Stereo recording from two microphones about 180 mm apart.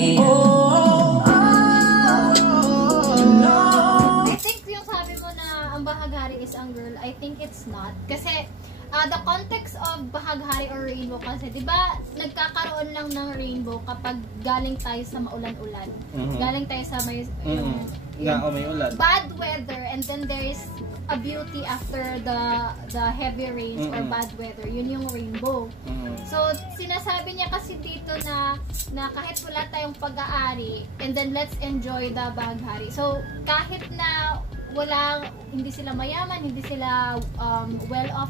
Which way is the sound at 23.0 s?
20° left (ahead or behind).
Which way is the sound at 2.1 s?
30° right (ahead or behind).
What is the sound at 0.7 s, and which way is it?
Music, 30° right (ahead or behind).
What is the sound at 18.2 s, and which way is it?
Speech, 15° right (ahead or behind).